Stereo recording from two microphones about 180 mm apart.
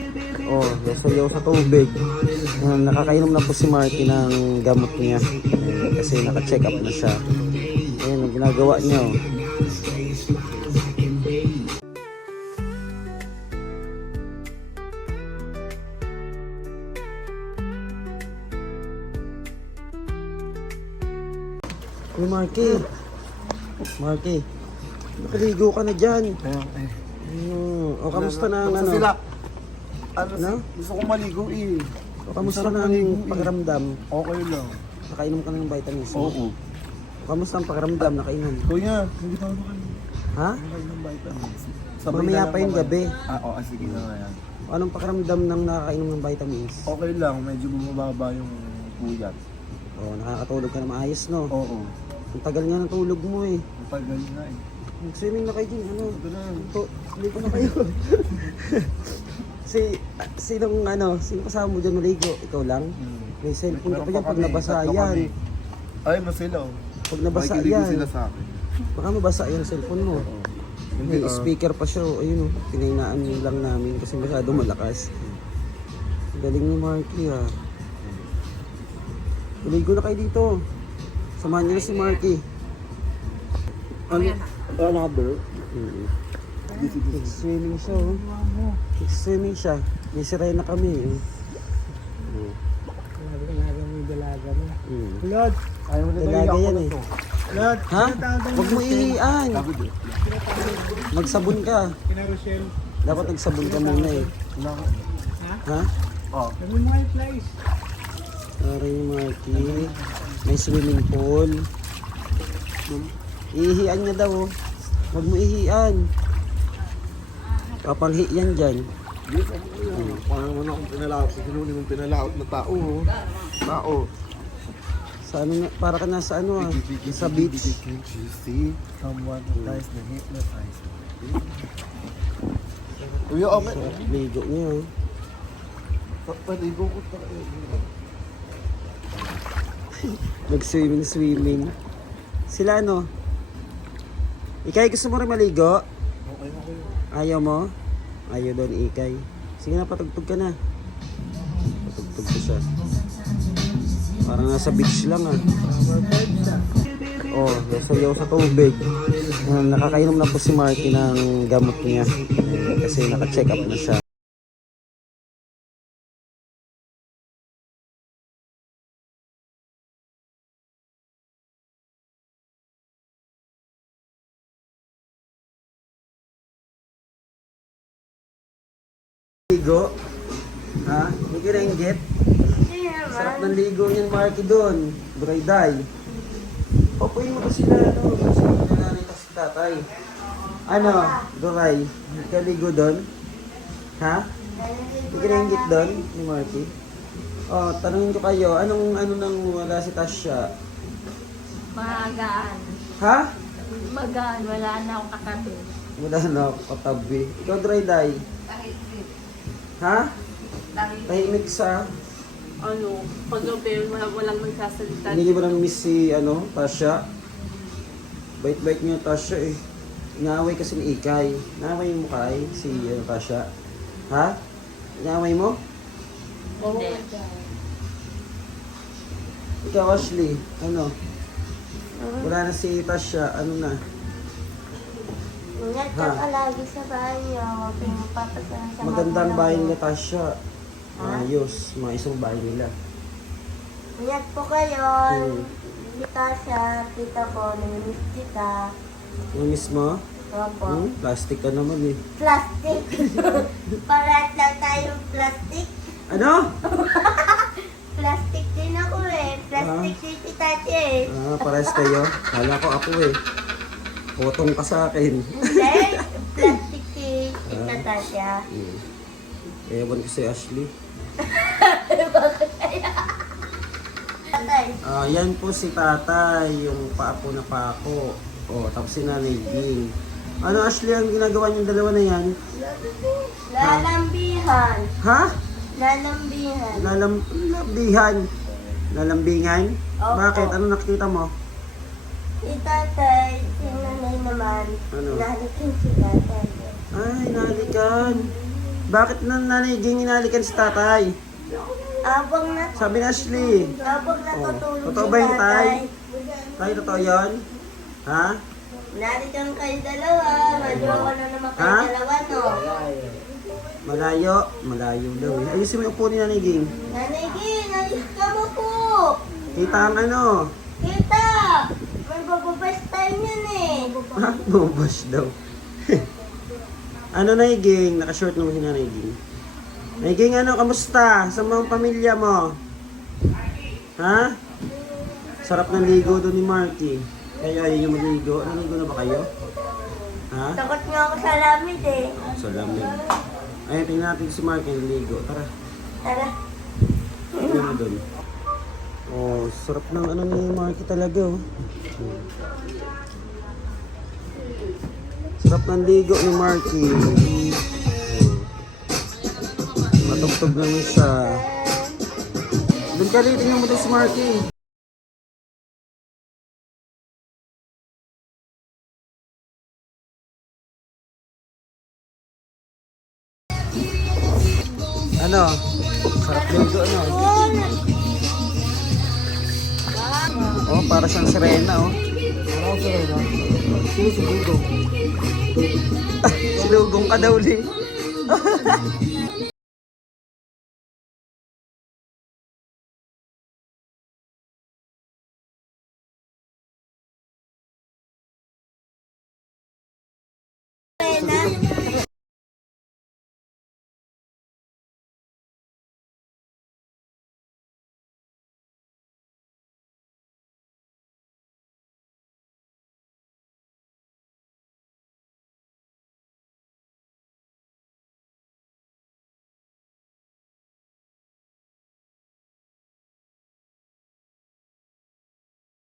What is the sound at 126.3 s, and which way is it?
Speech, centre (ahead or behind).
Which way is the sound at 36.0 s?
5° right (ahead or behind).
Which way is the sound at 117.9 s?
5° right (ahead or behind).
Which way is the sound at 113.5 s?
5° right (ahead or behind).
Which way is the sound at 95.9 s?
Centre (ahead or behind).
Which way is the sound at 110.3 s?
Centre (ahead or behind).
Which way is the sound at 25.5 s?
20° right (ahead or behind).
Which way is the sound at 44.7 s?
10° right (ahead or behind).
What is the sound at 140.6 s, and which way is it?
Speech, centre (ahead or behind).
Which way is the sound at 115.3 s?
Centre (ahead or behind).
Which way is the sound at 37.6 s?
5° right (ahead or behind).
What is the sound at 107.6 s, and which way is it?
Trickle, 10° right (ahead or behind).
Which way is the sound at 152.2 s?
Centre (ahead or behind).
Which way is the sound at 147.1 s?
Centre (ahead or behind).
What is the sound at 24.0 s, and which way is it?
Speech, 20° right (ahead or behind).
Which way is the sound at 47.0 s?
10° right (ahead or behind).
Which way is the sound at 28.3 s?
15° right (ahead or behind).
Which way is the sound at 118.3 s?
5° right (ahead or behind).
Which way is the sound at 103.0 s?
Centre (ahead or behind).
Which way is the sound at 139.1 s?
Centre (ahead or behind).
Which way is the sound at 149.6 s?
Centre (ahead or behind).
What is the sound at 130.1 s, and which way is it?
Speech, centre (ahead or behind).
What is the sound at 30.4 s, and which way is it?
Speech, centre (ahead or behind).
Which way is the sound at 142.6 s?
5° right (ahead or behind).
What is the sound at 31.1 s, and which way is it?
Speech, 15° right (ahead or behind).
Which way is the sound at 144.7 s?
Centre (ahead or behind).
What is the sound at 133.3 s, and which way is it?
Speech, centre (ahead or behind).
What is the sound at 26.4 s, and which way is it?
Speech, 5° right (ahead or behind).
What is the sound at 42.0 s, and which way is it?
Speech, 10° right (ahead or behind).